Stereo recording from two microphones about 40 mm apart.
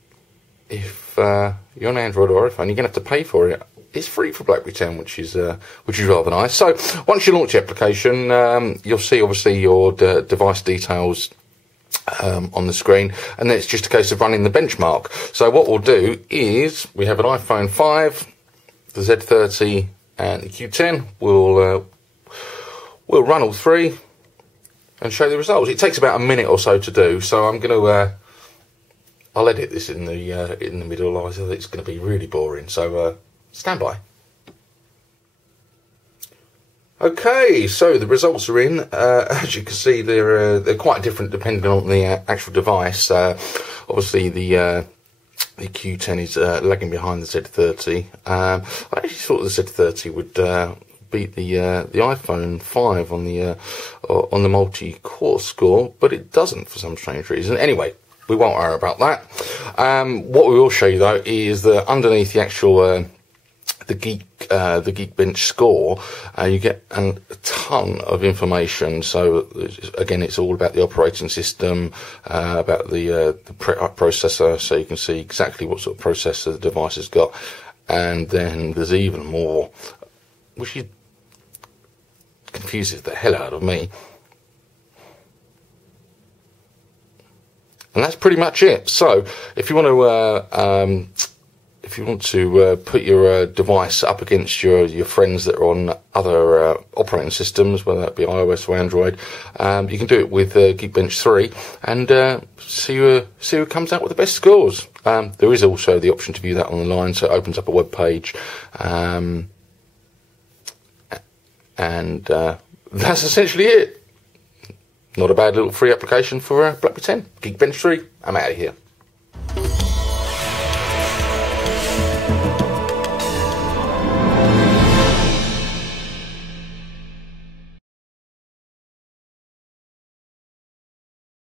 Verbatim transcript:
if uh, you're on an Android or iPhone, you're going to have to pay for it. It's free for BlackBerry ten, which is uh, which is rather nice. So once you launch the application, um, you'll see obviously your de device details um, on the screen, and then it's just a case of running the benchmark. So what we'll do is we have an iPhone five, the Z thirty, and the Q ten. We'll uh, we'll run all three and show the results. It takes about a minute or so to do, so I'm going to. Uh, I'll edit this in the uh, in the middle. I think it's going to be really boring, so uh, stand by. Okay, so the results are in. Uh, as you can see, they're uh, they're quite different depending on the uh, actual device. Uh, obviously, the uh, the Q ten is uh, lagging behind the Z thirty. Um, I actually thought the Z thirty would uh, beat the uh, the iPhone five on the uh, on the multi-core score, but it doesn't for some strange reason. Anyway. We won't worry about that. Um, what we will show you though is that underneath the actual uh, the Geek uh, the Geekbench score, uh, you get an, a ton of information. So again, it's all about the operating system, uh, about the uh, the pre processor. So you can see exactly what sort of processor the device has got, and then there's even more, which is, confuses the hell out of me. And that's pretty much it. So, if you want to, uh, um, if you want to uh, put your uh, device up against your your friends that are on other uh, operating systems, whether that be iOS or Android, um, you can do it with uh, Geekbench three and uh, see who see who comes out with the best scores. Um, there is also the option to view that online, so it opens up a web page, um, and uh, that's essentially it. Not a bad little free application for uh, BlackBerry ten. Geekbench three. I'm out of here.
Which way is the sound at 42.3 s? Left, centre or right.
Centre.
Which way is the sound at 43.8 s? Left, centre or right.
Centre.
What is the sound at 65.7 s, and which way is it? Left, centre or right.
Speech, centre.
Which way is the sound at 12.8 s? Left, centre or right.
Centre.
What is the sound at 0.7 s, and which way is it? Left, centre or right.
Speech, centre.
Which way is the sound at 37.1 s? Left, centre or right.
Centre.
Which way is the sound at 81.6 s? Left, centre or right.
Left.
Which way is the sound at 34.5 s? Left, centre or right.
Centre.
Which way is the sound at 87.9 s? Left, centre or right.
Centre.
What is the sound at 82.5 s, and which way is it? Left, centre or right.
Speech, centre.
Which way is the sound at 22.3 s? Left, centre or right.
Left.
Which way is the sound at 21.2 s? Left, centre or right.
Centre.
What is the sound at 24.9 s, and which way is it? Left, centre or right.
Speech, centre.